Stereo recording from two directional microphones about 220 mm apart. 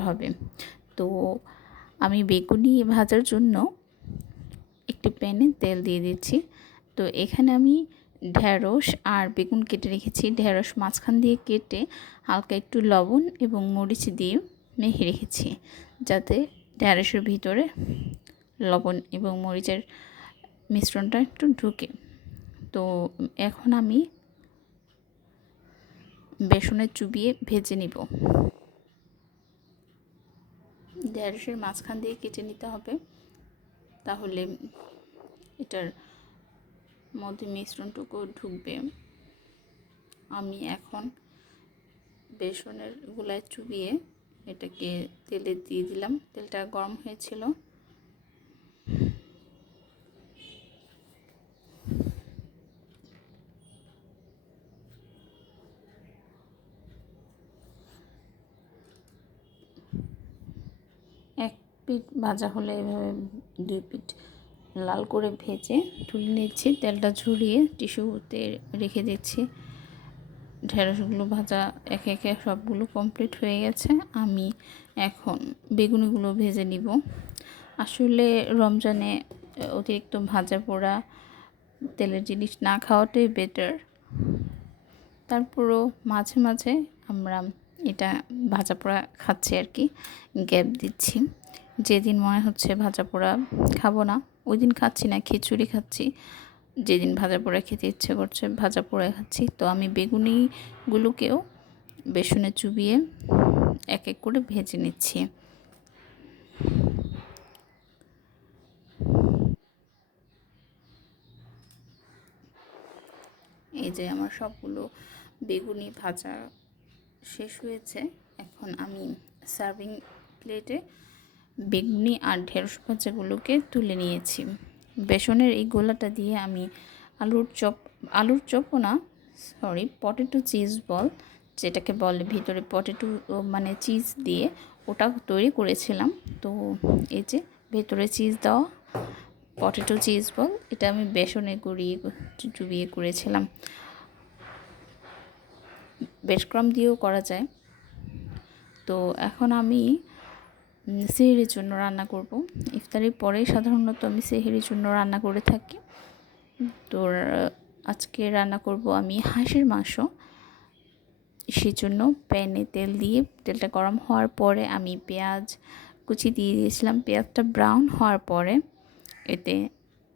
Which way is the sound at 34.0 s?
35° left (ahead or behind).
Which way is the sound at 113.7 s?
35° left (ahead or behind).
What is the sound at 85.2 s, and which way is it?
Speech, 35° left (ahead or behind).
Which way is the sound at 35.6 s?
35° left (ahead or behind).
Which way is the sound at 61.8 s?
15° left (ahead or behind).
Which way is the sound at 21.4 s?
35° left (ahead or behind).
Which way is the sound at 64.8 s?
15° left (ahead or behind).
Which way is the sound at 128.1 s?
35° left (ahead or behind).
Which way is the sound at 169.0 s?
35° left (ahead or behind).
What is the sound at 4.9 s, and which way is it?
A woman's voice, 35° left (ahead or behind).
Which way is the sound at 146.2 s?
35° left (ahead or behind).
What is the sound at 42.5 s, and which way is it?
A woman's voice, 40° left (ahead or behind).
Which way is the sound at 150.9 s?
35° left (ahead or behind).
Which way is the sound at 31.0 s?
35° left (ahead or behind).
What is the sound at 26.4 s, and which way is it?
A woman's voice, 40° left (ahead or behind).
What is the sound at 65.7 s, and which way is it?
A woman's voice, 30° left (ahead or behind).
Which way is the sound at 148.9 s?
35° left (ahead or behind).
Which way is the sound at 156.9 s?
30° left (ahead or behind).